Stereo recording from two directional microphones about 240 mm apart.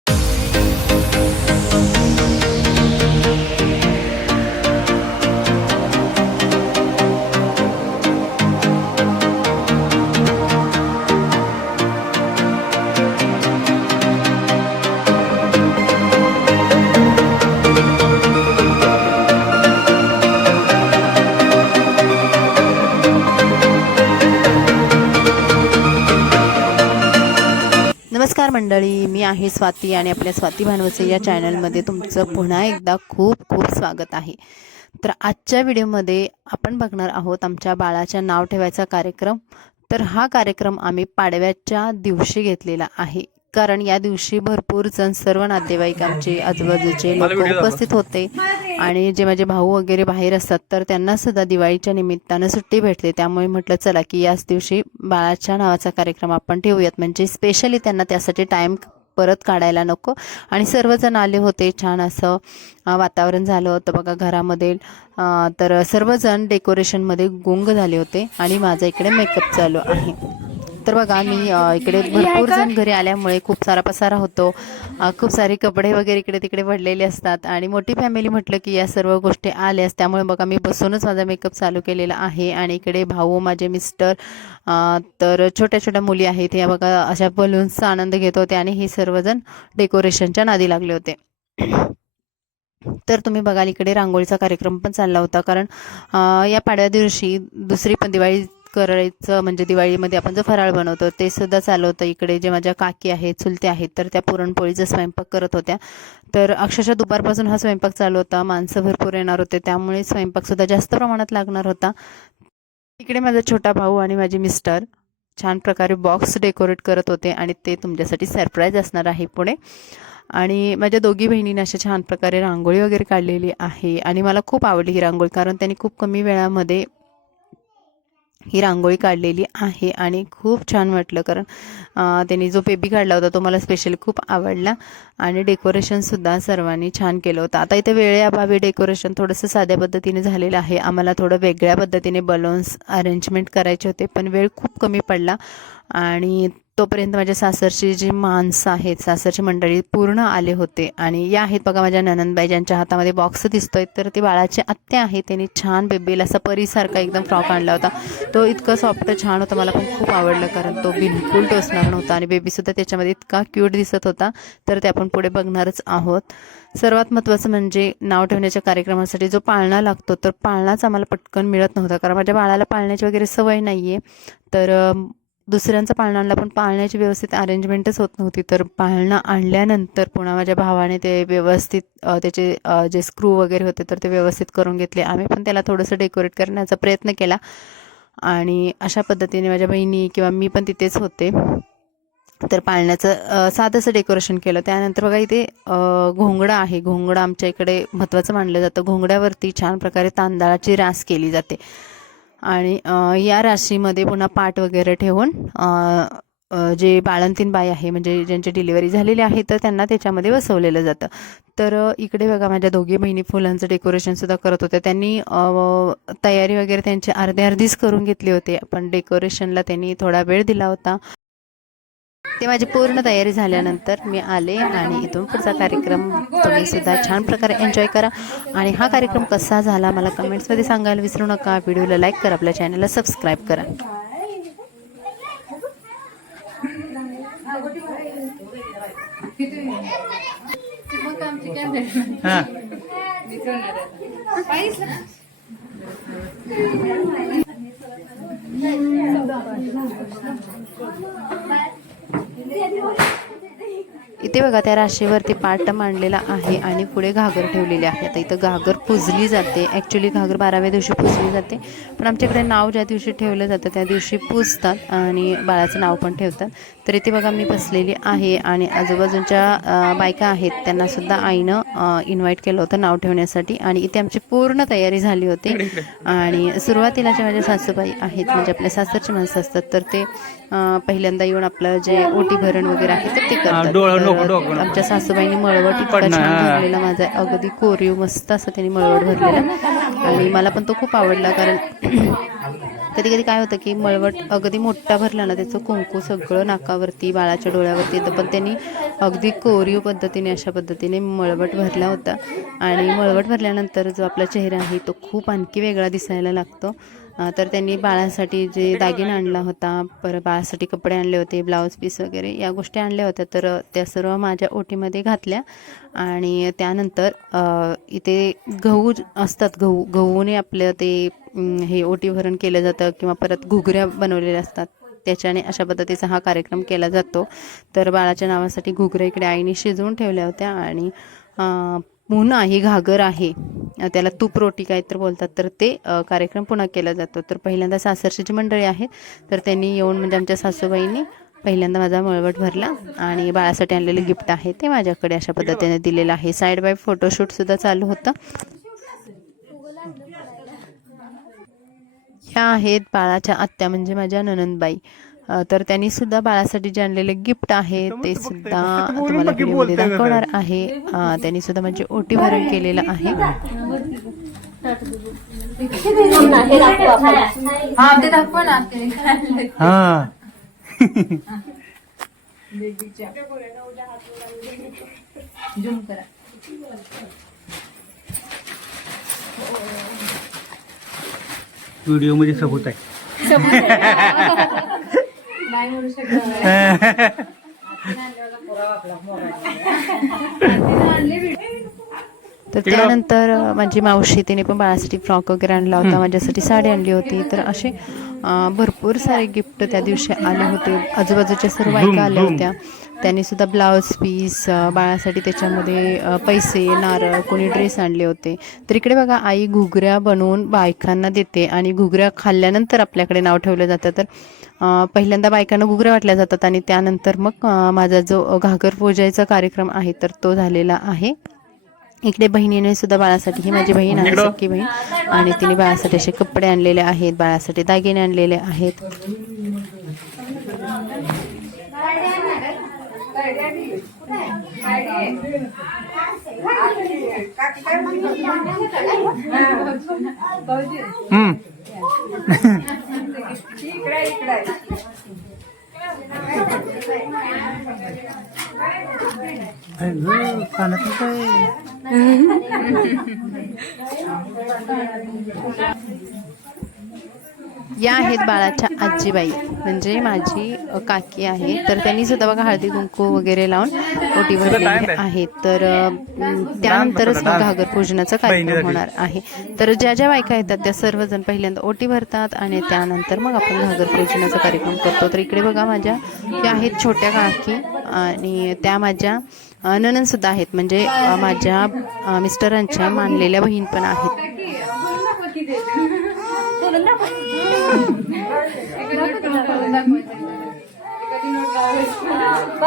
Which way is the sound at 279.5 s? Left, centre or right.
Left.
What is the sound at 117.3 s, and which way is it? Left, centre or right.
Speech, left.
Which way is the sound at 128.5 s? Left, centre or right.
Left.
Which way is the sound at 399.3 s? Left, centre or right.
Left.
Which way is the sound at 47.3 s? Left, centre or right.
Centre.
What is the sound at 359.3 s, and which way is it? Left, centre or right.
Speech, centre.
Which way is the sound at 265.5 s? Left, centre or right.
Left.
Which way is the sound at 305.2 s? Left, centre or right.
Left.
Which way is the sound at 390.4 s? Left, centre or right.
Centre.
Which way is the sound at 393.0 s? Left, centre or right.
Left.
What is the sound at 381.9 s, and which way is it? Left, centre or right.
Speech, centre.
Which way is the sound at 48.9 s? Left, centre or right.
Left.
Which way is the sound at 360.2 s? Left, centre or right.
Left.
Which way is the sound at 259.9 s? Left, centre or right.
Left.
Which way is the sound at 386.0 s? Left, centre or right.
Centre.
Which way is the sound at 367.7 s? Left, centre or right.
Centre.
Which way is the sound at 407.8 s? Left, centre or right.
Left.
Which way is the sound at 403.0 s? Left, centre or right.
Left.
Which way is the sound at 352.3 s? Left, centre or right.
Left.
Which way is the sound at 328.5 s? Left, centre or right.
Left.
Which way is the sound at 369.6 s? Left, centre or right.
Centre.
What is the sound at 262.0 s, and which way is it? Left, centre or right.
Speech, left.